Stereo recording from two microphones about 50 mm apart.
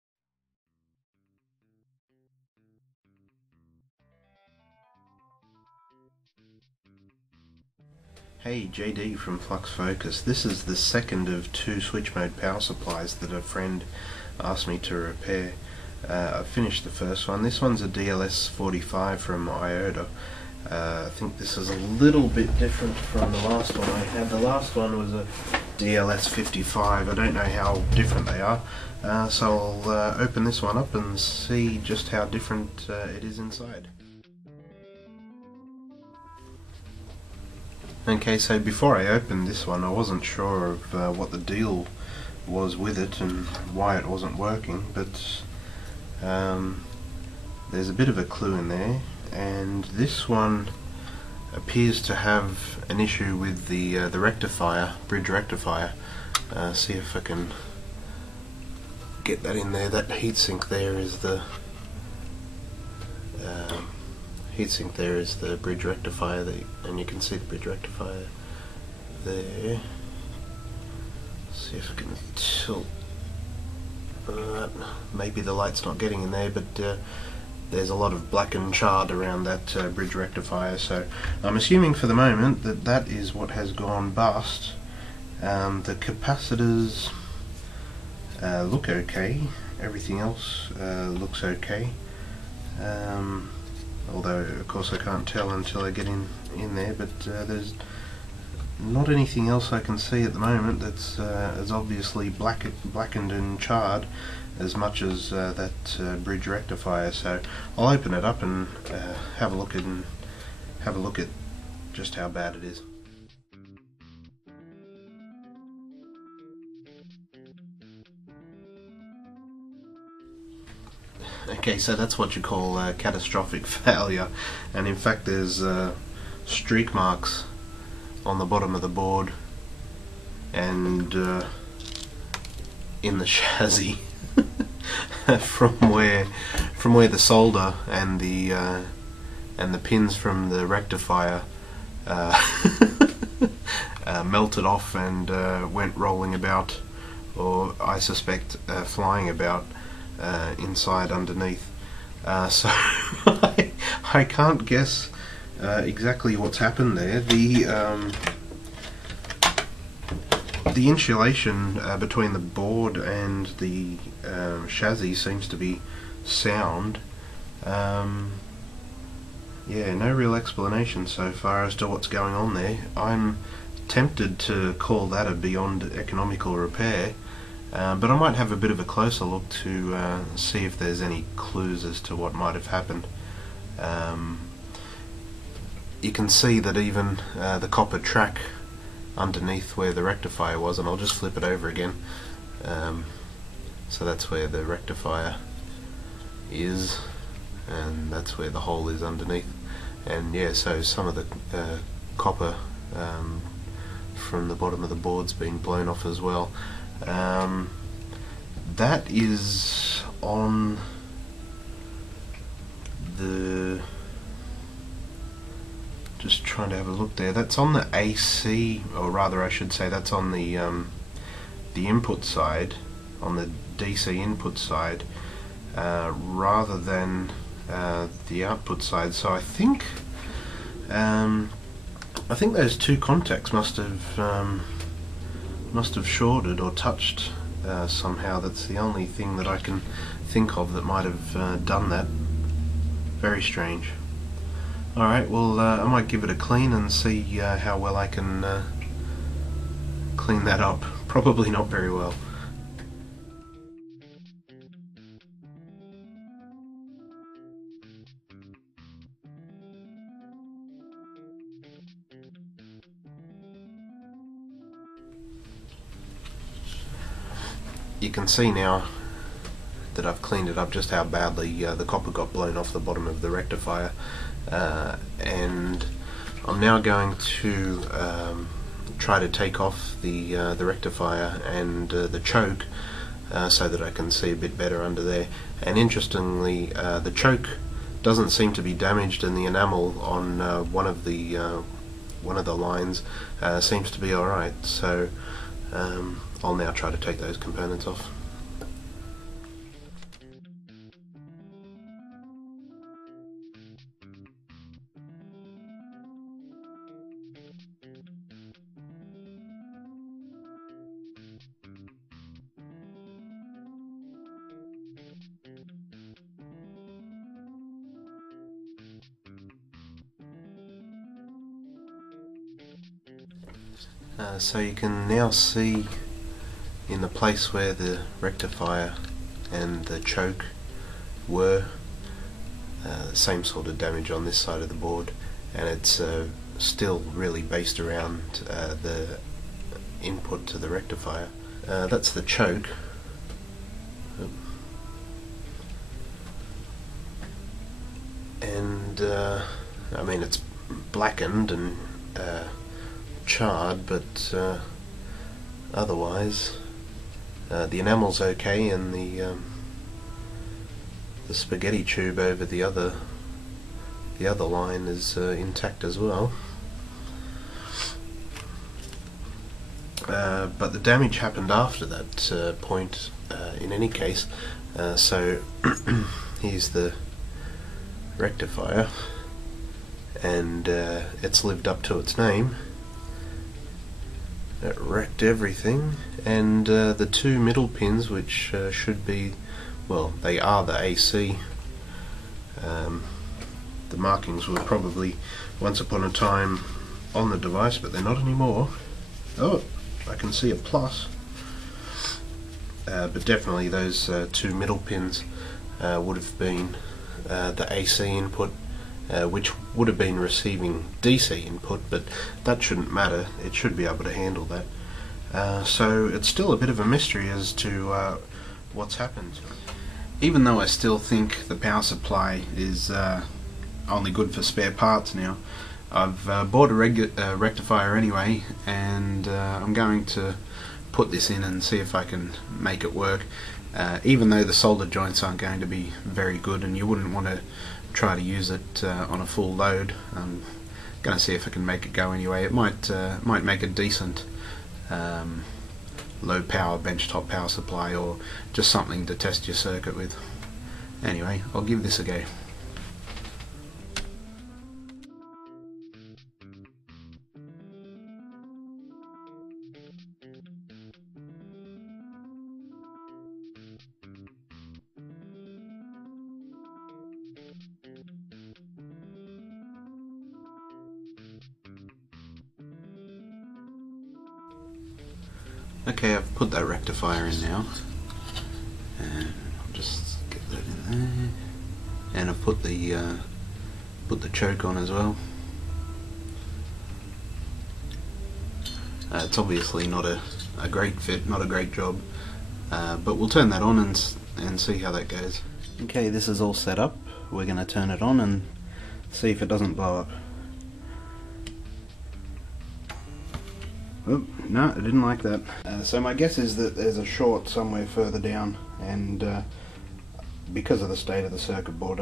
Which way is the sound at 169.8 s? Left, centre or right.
Centre.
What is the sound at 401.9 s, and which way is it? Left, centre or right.
Music, centre.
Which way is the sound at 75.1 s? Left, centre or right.
Left.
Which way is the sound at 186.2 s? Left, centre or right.
Left.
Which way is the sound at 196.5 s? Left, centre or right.
Left.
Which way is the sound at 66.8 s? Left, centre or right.
Centre.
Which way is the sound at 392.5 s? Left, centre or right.
Centre.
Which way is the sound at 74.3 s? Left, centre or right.
Centre.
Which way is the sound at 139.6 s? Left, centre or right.
Left.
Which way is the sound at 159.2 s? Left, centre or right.
Centre.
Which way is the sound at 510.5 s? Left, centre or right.
Left.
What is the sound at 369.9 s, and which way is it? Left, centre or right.
Speech, centre.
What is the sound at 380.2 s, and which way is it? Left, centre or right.
Speech, left.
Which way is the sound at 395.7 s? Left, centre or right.
Centre.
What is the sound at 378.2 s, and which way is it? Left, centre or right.
Speech, centre.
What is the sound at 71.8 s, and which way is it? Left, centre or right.
Speech, centre.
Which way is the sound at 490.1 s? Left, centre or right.
Centre.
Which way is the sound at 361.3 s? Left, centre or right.
Centre.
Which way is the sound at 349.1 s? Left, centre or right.
Centre.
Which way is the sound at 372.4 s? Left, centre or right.
Centre.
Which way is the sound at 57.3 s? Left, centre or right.
Centre.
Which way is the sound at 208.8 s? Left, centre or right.
Centre.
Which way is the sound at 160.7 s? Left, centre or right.
Centre.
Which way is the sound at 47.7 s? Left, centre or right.
Centre.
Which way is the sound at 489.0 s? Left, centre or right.
Centre.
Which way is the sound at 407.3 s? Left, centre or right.
Left.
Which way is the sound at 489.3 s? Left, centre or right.
Centre.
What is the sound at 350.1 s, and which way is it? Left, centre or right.
Speech, left.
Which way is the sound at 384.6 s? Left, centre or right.
Centre.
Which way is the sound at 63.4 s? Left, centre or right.
Left.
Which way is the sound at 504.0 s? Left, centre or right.
Left.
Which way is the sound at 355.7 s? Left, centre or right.
Centre.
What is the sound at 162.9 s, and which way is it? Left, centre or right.
Speech, centre.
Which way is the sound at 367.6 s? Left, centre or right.
Centre.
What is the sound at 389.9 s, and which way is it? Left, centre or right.
Speech, left.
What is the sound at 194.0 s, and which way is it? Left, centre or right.
Speech, left.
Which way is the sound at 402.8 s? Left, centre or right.
Centre.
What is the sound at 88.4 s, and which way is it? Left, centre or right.
Speech, centre.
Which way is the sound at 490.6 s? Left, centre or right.
Centre.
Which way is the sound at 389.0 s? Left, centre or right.
Centre.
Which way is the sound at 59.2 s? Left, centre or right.
Left.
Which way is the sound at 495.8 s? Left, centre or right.
Left.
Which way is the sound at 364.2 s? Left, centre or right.
Left.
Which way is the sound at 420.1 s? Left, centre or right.
Centre.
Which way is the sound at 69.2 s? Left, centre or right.
Left.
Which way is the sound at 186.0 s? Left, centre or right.
Left.